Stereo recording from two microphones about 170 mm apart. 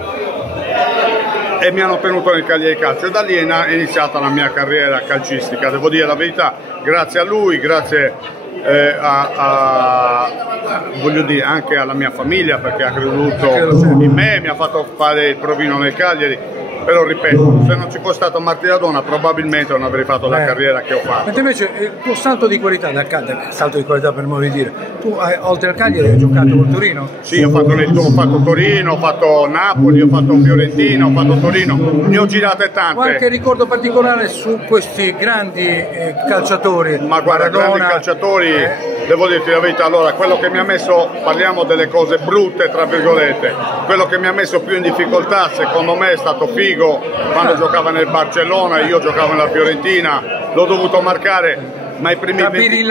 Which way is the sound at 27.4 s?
5° right (ahead or behind).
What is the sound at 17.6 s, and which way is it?
A man's voice, 10° right (ahead or behind).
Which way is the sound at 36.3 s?
20° right (ahead or behind).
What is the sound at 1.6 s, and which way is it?
A man's voice, 5° right (ahead or behind).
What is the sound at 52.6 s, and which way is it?
Speech, 20° right (ahead or behind).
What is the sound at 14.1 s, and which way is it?
A man's voice, 5° right (ahead or behind).